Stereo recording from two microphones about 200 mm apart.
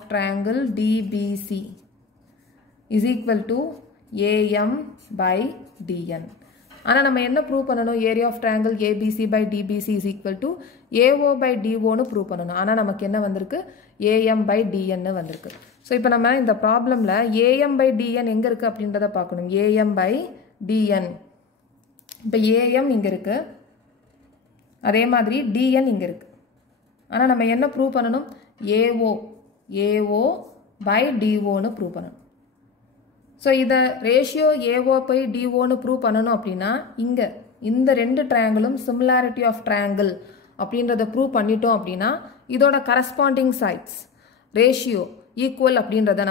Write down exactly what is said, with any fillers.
triangle D B C is equal to A M by D N. ஆனால் நம்ம என்ன prove பண்ணணும்? Area of triangle ABC by DPC is equal to AO by டிஓன்னு prove பண்ணணும். ஆனால் நமக்கு என்ன வந்திருக்கு? ஏஎம் பை டிஎன்னு வந்திருக்கு. ஸோ இப்போ நம்ம இந்த ப்ராப்ளமில் ஏஎம் பை டிஎன் எங்கே இருக்குது அப்படின்றத பார்க்கணும். ஏஎம் பை டிஎன், இப்போ ஏஎம் இங்கே இருக்குது, அதே மாதிரி டிஎன் இங்கே இருக்குது. ஆனால் நம்ம என்ன ப்ரூவ் பண்ணணும்? ஏஓ ஏஓ பை டிஓன்னு ப்ரூவ் பண்ணணும். ஸோ இதை ரேஷியோ ஏஓ பை டிஓன்னு ப்ரூவ் பண்ணணும் அப்படின்னா இங்கே இந்த ரெண்டு ட்ரையாங்கிளும் சிமிலாரிட்டி ஆஃப் ட்ரையாங்கிள் அப்படின்றத ப்ரூவ் பண்ணிட்டோம் அப்படின்னா இதோட கரஸ்பாண்டிங் சைட்ஸ் ரேஷியோ ஈக்குவல் அப்படின்றத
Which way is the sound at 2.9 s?
55° left (ahead or behind).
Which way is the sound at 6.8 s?
55° left (ahead or behind).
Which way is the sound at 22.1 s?
55° left (ahead or behind).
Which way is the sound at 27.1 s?
55° left (ahead or behind).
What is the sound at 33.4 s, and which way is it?
A woman's voice, 55° left (ahead or behind).